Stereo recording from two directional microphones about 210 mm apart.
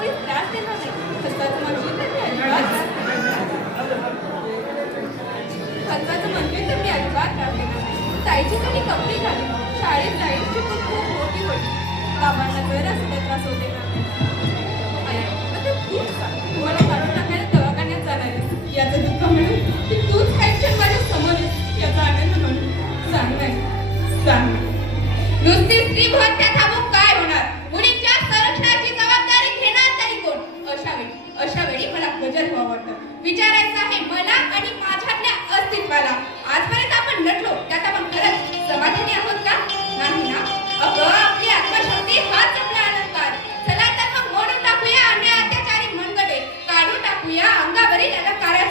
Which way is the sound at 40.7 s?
55° left (ahead or behind).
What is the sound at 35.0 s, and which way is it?
Chuckle, 60° left (ahead or behind).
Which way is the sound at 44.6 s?
55° left (ahead or behind).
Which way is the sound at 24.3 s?
60° left (ahead or behind).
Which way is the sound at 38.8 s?
60° left (ahead or behind).